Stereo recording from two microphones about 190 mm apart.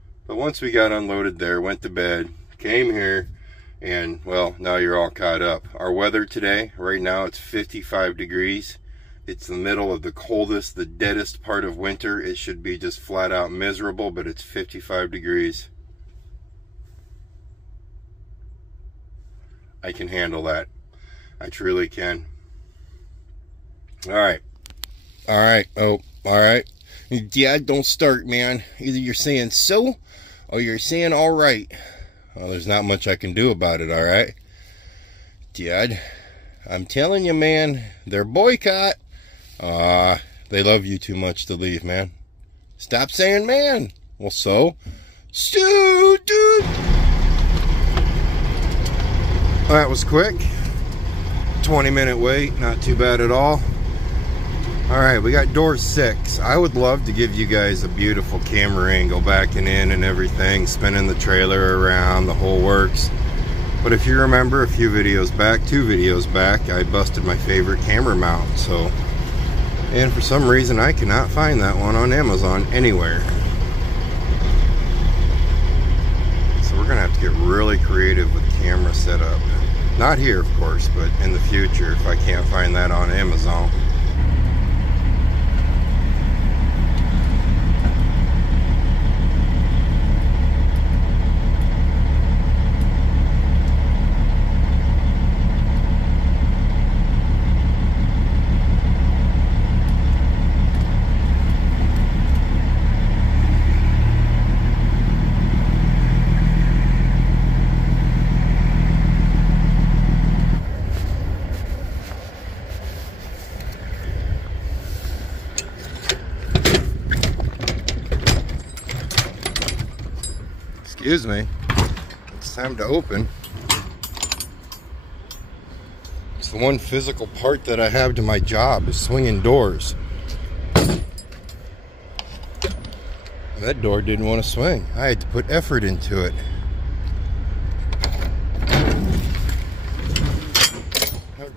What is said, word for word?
But once we got unloaded there, went to bed, came here, and well, now you're all caught up. Our weather today, right now, it's fifty-five degrees. It's the middle of the coldest, the deadest part of winter. It should be just flat out miserable, but it's fifty-five degrees. I can handle that. I truly can. All right. All right. Oh, all right. Dad, don't start, man. Either you're saying so or you're saying all right. Well, there's not much I can do about it, all right? Dad, I'm telling you, man, they're boycott. Ah, uh, they love you too much to leave, man. Stop saying man. Well, so? Stu, dude. That was quick. twenty minute wait, not too bad at all. Alright, we got door six. I would love to give you guys a beautiful camera angle backing in and everything, spinning the trailer around, the whole works. But if you remember a few videos back, two videos back, I busted my favorite camera mount, so... And for some reason I cannot find that one on Amazon anywhere. So we're gonna have to get really creative with camera setup. Not here, of course, but in the future if I can't find that on Amazon. Excuse me, it's time to open. It's the one physical part that I have to my job, is swinging doors. That door didn't want to swing. I had to put effort into it. How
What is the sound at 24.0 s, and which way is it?
Speech, 15° left (ahead or behind).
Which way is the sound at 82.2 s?
15° left (ahead or behind).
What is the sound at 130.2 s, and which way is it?
Vehicle, 25° left (ahead or behind).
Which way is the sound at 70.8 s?
20° left (ahead or behind).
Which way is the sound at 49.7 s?
15° left (ahead or behind).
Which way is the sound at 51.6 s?
15° left (ahead or behind).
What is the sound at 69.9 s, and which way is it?
Speech, 30° left (ahead or behind).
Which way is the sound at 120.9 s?
20° left (ahead or behind).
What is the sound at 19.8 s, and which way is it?
Speech, 10° left (ahead or behind).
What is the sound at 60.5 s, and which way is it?
Speech, 20° left (ahead or behind).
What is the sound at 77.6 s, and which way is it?
Speech, 15° left (ahead or behind).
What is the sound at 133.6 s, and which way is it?
Speech, 30° left (ahead or behind).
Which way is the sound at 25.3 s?
65° left (ahead or behind).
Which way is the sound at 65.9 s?
30° left (ahead or behind).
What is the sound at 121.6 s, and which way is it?
Vehicle, 10° left (ahead or behind).